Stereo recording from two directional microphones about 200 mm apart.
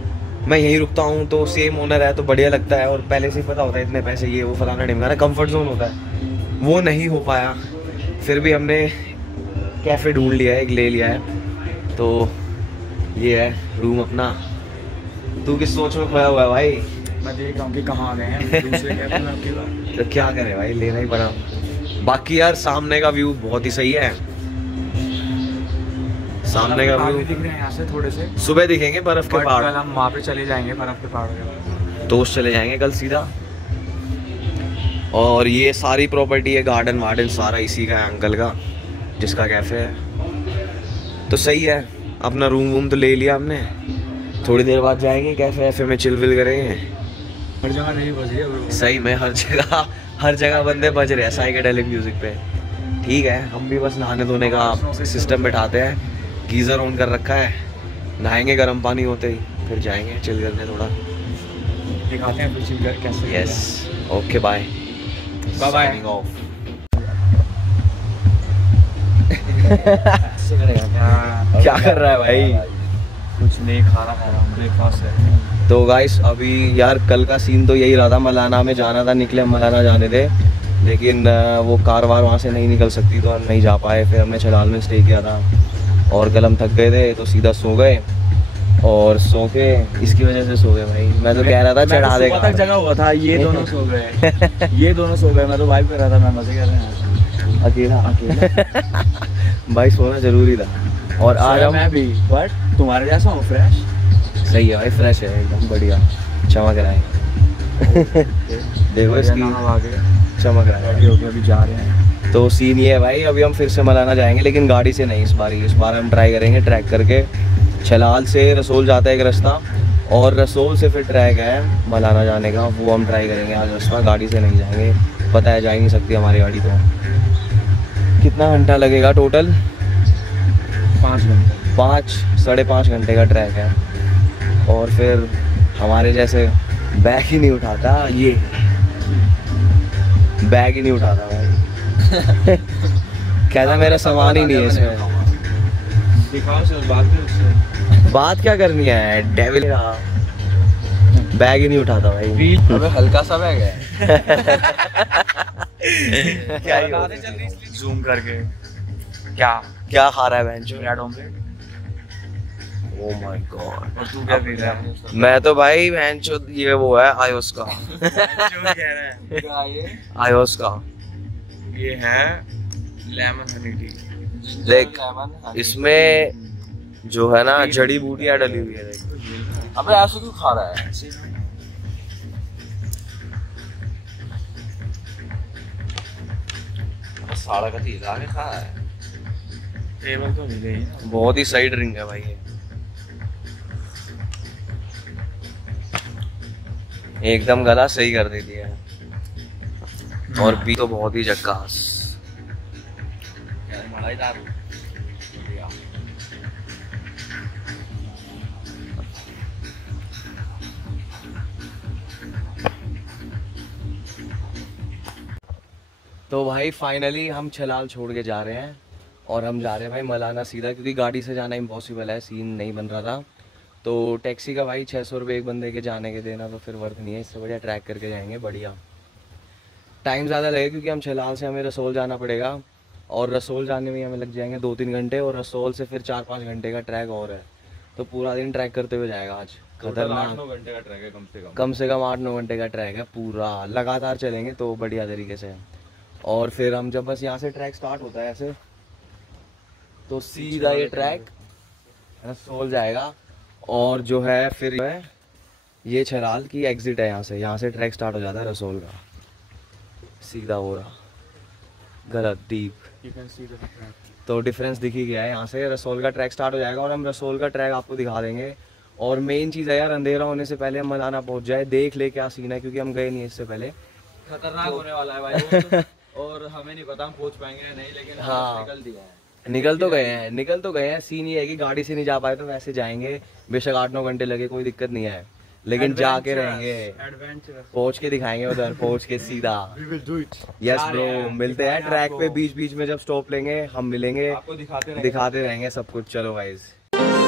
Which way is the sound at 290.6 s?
15° left (ahead or behind).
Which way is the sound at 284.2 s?
5° left (ahead or behind).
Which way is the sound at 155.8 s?
55° right (ahead or behind).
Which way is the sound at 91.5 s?
5° left (ahead or behind).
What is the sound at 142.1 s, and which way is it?
Snicker, 55° right (ahead or behind).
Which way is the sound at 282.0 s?
5° left (ahead or behind).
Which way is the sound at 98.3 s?
5° left (ahead or behind).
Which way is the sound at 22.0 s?
5° left (ahead or behind).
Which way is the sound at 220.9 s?
Centre (ahead or behind).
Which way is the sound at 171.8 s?
55° right (ahead or behind).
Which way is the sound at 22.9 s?
Centre (ahead or behind).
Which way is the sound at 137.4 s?
15° left (ahead or behind).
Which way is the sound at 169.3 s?
10° right (ahead or behind).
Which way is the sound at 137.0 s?
15° left (ahead or behind).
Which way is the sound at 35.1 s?
5° left (ahead or behind).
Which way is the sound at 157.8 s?
50° right (ahead or behind).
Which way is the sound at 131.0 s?
40° right (ahead or behind).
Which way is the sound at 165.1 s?
5° right (ahead or behind).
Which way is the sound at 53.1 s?
Centre (ahead or behind).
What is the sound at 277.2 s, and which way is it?
A man's voice, 5° right (ahead or behind).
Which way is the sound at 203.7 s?
50° right (ahead or behind).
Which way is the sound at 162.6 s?
10° right (ahead or behind).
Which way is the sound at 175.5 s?
10° right (ahead or behind).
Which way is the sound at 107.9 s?
10° left (ahead or behind).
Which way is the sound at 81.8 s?
Centre (ahead or behind).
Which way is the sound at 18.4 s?
10° left (ahead or behind).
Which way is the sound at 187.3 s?
5° left (ahead or behind).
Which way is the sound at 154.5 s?
55° right (ahead or behind).